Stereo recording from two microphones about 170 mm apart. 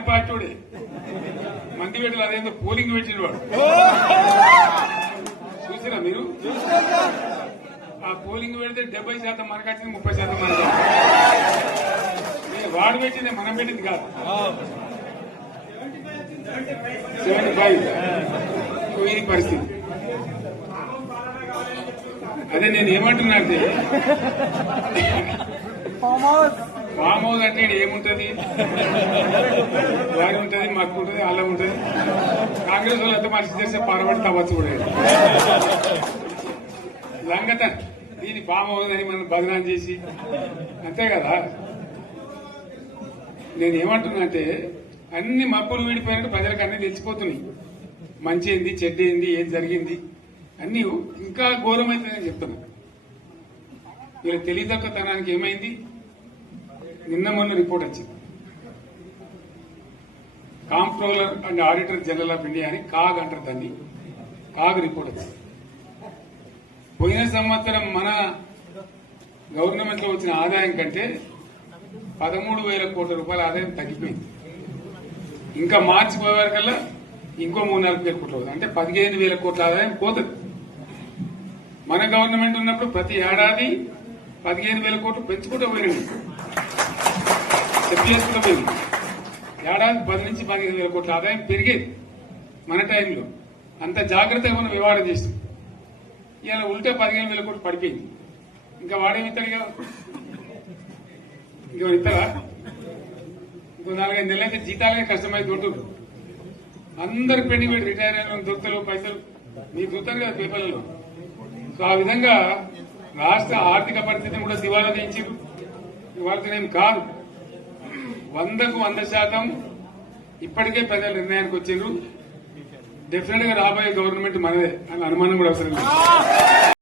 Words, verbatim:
Party మంది పెట్టాలి అదేందో పోలింగ్ పెట్టిన వాడు చూసిరా మీరు? ఆ పోలింగ్ పెడితే డెబ్బై శాతం మనకు వచ్చింది, ముప్పై శాతం మనకు. వాడు పెట్టింది మనం పెట్టింది కాదు. సెవెంటీ ఫైవ్ ఇది పరిస్థితి. అదే నేను ఏమంటున్నా అంటే ఫామ్ హౌస్ అంటే ఏముంటది, వారి ఉంటది, మాకు ఉంటది, అలా ఉంటది. కాంగ్రెస్ వాళ్ళు అంతా మనిషి చేస్తే పారబడి తవ్వచ్చు కూడా లంగత దీన్ని ఫామ్ హౌస్ అని మనం బదనాం చేసి అంతే కదా. నేను ఏమంటున్నా అంటే అన్ని మబ్బులు విడిపోయినట్టు ప్రజలకు అన్ని తెలిసిపోతున్నాయి. మంచి ఏంది, చెడ్డ ఏంది, ఏం జరిగింది అన్ని ఇంకా ఘోరమైందని చెప్తున్నా. వీళ్ళ తెలియదక్కతనానికి ఏమైంది? నిన్న మొన్న రిపోర్ట్ వచ్చింది. Comptroller and auditor general of India అని కాగ్ అంటారు దాన్ని. కాగ్ రిపోర్ట్ వచ్చింది. పోయిన సంవత్సరం మన గవర్నమెంట్ లో వచ్చిన ఆదాయం కంటే పదమూడు వేల కోట్ల రూపాయల ఆదాయం తగ్గిపోయింది. ఇంకా మార్చి పోయేవరకల్లా ఇంకో మూడు నాలుగు వేల కోట్లు అవుతుంది. అంటే పదిహేను వేల కోట్ల ఆదాయం పోతుంది. మన గవర్నమెంట్ ఉన్నప్పుడు ప్రతి ఏడాది పదిహేను వేల కోట్లు పెంచుకుంటూ పోయినండి. చెప్పేసుకుంటూ పోయింది. ఏడాది పది నుంచి పదిహేను వేల కోట్ల ఆదాయం పెరిగేది మన టైంలో. అంత జాగ్రత్తగా మనం వ్యవహారం చేస్తాం. ఇలా ఉల్టా పదిహేను వేల కోట్లు పడిపోయింది. ఇంకా వాడేమిస్తాడుగా, ఇంకెవరు ఇస్తారా? ఇంకో నాలుగైదు నెలలైతే జీతాలే కష్టమైంది దొరుకుతుంది. అందరు పెండింగ్ పెట్టి రిటైర్ అయిన దొరుకుతారు పైసలు మీకు దొరుకుతారు కదా పేపర్లలో. సో ఆ విధంగా రాష్ట్ర ఆర్థిక పరిస్థితిని కూడా దివాలా తీయించారు. ఇవాళనేం కాదు, వందకు వంద శాతం ఇప్పటికే ప్రజల నిర్ణయానికి వచ్చారు. డెఫినెట్ గా రాబోయే గవర్నమెంట్ మనదే అని అనుమానం కూడా అవసరం లేదు.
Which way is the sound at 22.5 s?
55° left (ahead or behind).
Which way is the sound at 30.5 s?
55° left (ahead or behind).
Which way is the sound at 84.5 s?
55° left (ahead or behind).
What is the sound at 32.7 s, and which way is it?
A man's voice, 55° left (ahead or behind).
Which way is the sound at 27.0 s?
60° left (ahead or behind).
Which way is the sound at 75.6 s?
60° left (ahead or behind).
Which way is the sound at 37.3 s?
60° left (ahead or behind).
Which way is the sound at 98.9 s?
55° left (ahead or behind).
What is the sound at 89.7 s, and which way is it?
A man's voice, 60° left (ahead or behind).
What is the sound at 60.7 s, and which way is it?
A man's voice, 55° left (ahead or behind).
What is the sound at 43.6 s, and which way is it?
A man's voice, 55° left (ahead or behind).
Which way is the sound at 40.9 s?
60° left (ahead or behind).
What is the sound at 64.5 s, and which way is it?
A man's voice, 60° left (ahead or behind).